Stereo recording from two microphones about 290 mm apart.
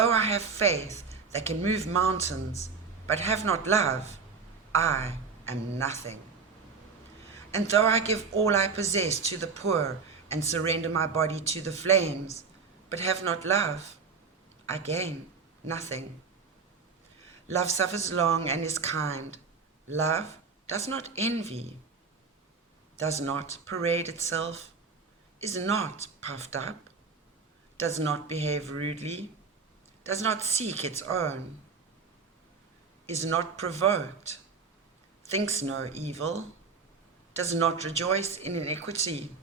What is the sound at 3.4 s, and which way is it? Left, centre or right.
Speech, centre.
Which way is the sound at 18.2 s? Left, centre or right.
Centre.